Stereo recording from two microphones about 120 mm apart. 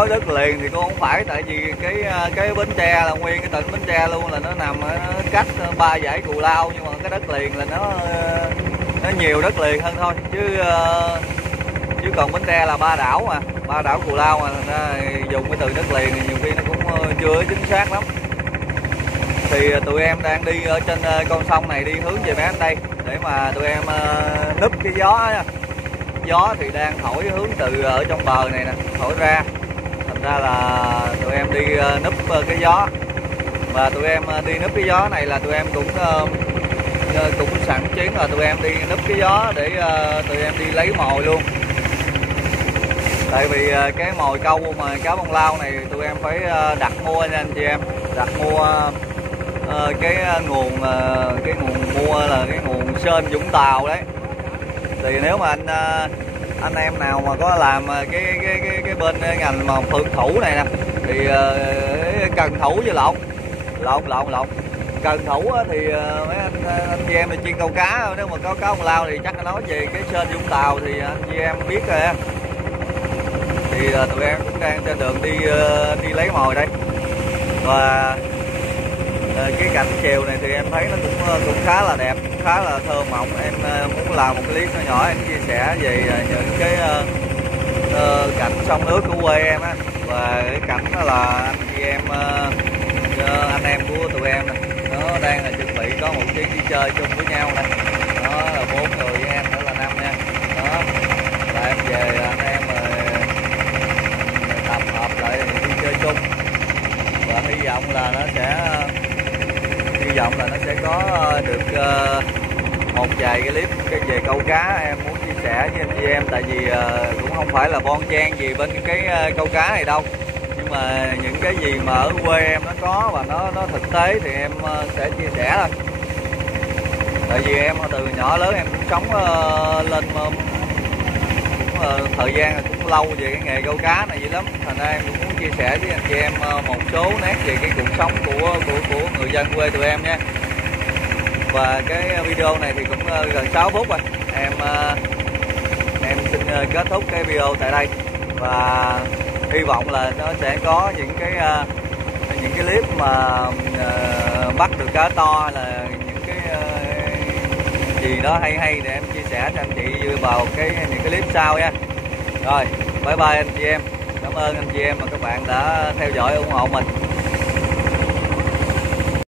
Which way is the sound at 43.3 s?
15° left (ahead or behind).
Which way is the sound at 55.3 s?
5° right (ahead or behind).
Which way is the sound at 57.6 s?
5° left (ahead or behind).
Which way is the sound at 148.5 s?
20° left (ahead or behind).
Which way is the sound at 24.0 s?
20° left (ahead or behind).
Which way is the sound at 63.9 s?
15° left (ahead or behind).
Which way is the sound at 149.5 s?
10° left (ahead or behind).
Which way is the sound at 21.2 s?
Centre (ahead or behind).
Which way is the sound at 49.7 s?
Centre (ahead or behind).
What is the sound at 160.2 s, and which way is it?
Speech, 10° left (ahead or behind).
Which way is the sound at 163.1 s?
10° left (ahead or behind).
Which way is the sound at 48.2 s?
30° left (ahead or behind).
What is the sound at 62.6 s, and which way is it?
Speech, 5° left (ahead or behind).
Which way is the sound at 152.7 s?
20° left (ahead or behind).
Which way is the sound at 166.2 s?
10° left (ahead or behind).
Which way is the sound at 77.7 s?
15° left (ahead or behind).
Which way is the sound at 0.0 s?
15° left (ahead or behind).